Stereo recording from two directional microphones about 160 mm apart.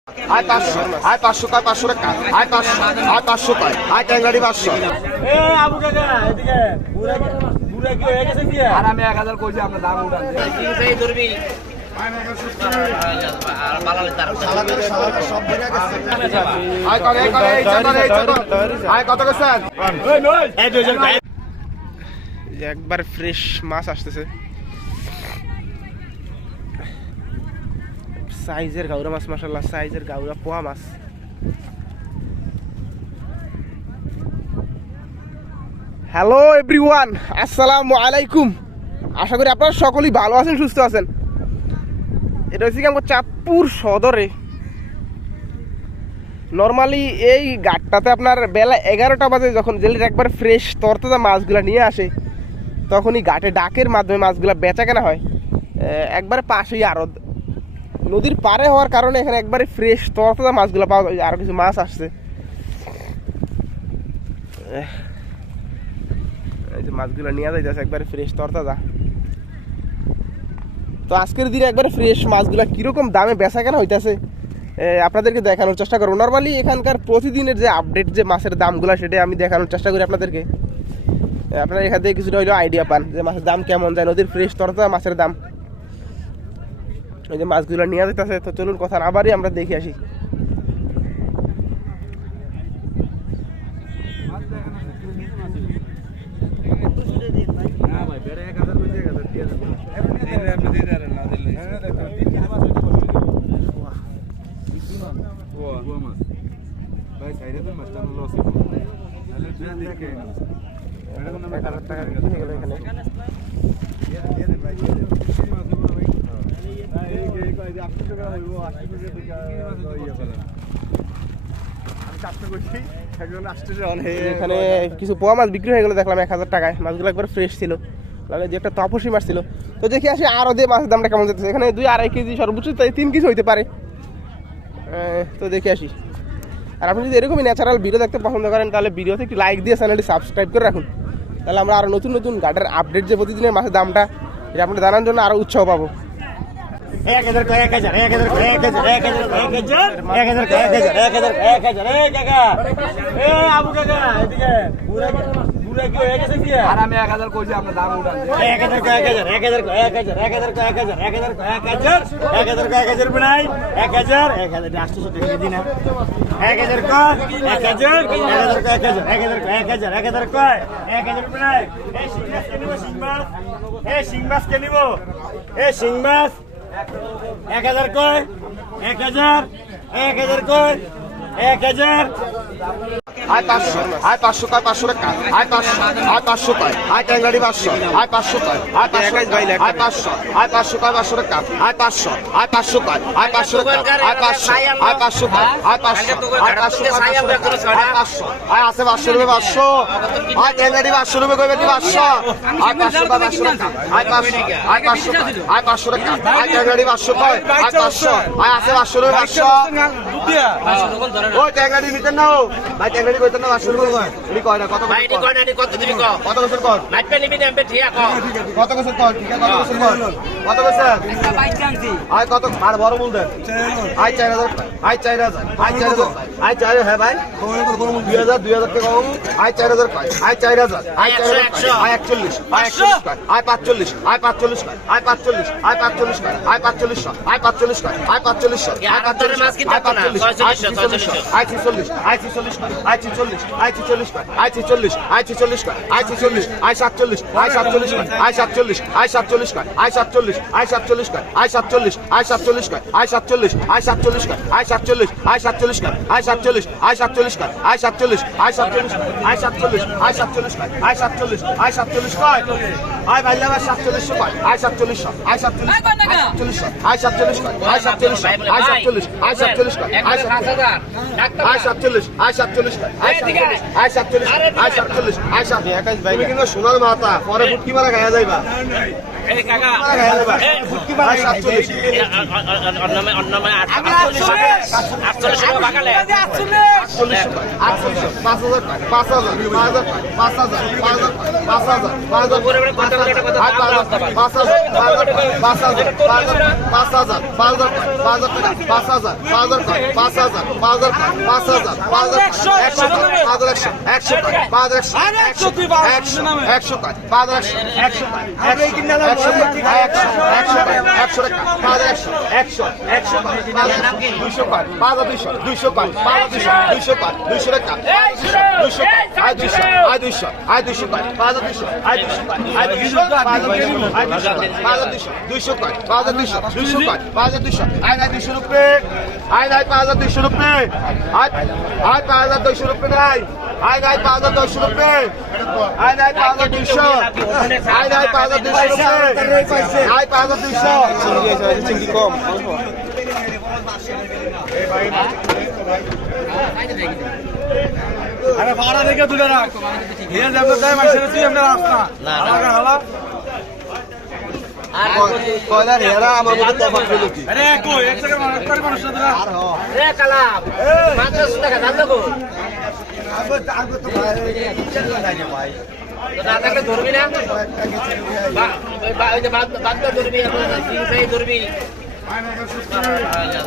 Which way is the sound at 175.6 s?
30° left (ahead or behind).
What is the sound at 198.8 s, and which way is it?
A man's voice, centre (ahead or behind).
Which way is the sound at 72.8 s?
15° right (ahead or behind).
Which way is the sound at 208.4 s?
Centre (ahead or behind).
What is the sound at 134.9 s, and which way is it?
Speech, 25° right (ahead or behind).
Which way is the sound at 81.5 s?
30° right (ahead or behind).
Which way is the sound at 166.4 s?
25° left (ahead or behind).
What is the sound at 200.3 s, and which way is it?
A man's voice, 20° left (ahead or behind).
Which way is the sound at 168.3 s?
25° left (ahead or behind).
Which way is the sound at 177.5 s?
30° left (ahead or behind).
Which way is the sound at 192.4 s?
Centre (ahead or behind).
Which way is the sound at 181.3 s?
30° left (ahead or behind).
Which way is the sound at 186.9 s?
10° left (ahead or behind).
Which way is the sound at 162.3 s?
25° left (ahead or behind).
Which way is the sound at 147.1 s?
30° left (ahead or behind).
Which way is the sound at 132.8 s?
15° right (ahead or behind).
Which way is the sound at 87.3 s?
35° right (ahead or behind).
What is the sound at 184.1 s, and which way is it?
Speech, centre (ahead or behind).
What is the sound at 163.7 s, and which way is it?
Speech, 30° left (ahead or behind).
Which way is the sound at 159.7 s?
10° left (ahead or behind).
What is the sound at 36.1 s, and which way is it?
Speech, 15° right (ahead or behind).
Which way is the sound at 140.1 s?
30° right (ahead or behind).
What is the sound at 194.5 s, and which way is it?
Speech, 15° right (ahead or behind).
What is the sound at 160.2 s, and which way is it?
A man's voice, 30° left (ahead or behind).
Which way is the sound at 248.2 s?
Centre (ahead or behind).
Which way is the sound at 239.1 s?
35° right (ahead or behind).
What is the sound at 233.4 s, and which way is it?
A man's voice, 5° left (ahead or behind).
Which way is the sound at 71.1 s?
30° right (ahead or behind).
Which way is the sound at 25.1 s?
20° right (ahead or behind).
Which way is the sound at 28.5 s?
25° right (ahead or behind).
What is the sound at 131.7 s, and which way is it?
Speech, 5° right (ahead or behind).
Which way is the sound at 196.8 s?
15° right (ahead or behind).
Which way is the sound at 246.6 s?
10° right (ahead or behind).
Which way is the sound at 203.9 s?
Centre (ahead or behind).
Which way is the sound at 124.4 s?
35° right (ahead or behind).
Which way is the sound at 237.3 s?
10° left (ahead or behind).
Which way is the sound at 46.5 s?
5° left (ahead or behind).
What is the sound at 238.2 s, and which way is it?
Speech, 25° left (ahead or behind).